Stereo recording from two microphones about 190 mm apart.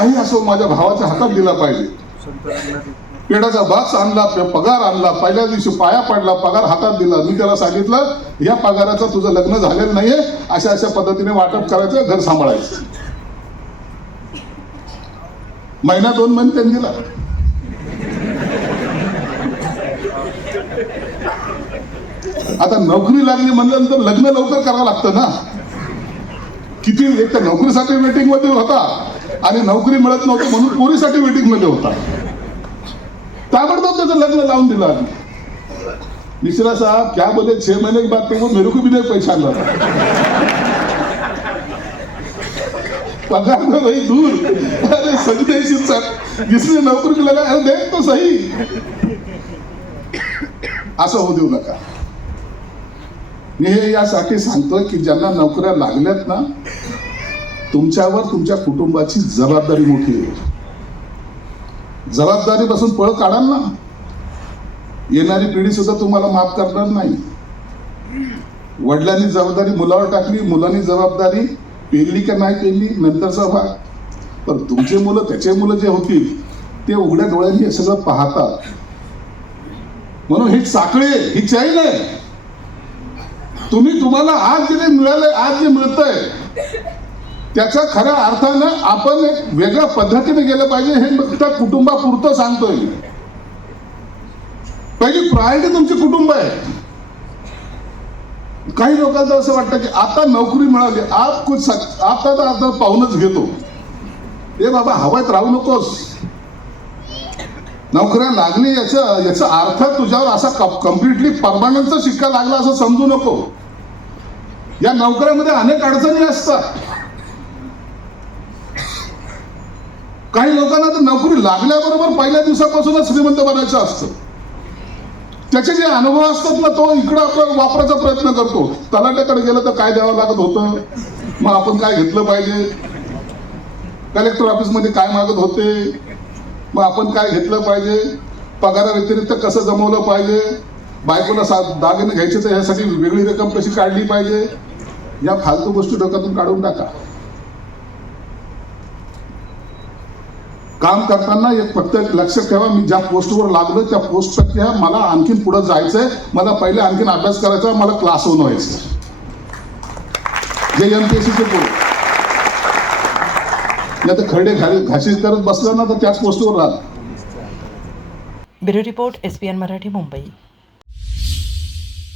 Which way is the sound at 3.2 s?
25° right (ahead or behind).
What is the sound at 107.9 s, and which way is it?
A man's voice, 20° right (ahead or behind).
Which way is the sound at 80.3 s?
25° right (ahead or behind).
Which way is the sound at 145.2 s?
20° right (ahead or behind).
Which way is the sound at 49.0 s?
40° left (ahead or behind).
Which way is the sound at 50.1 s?
5° left (ahead or behind).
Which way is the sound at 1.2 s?
20° right (ahead or behind).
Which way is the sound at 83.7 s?
20° right (ahead or behind).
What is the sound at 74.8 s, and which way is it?
A man's voice, 5° left (ahead or behind).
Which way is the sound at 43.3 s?
20° right (ahead or behind).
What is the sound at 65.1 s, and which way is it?
A man's voice, 20° right (ahead or behind).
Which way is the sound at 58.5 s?
20° right (ahead or behind).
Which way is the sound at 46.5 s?
20° right (ahead or behind).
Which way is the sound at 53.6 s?
20° right (ahead or behind).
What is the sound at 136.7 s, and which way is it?
A man's voice, 20° right (ahead or behind).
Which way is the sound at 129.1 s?
20° right (ahead or behind).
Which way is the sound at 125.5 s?
20° right (ahead or behind).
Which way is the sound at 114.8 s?
20° right (ahead or behind).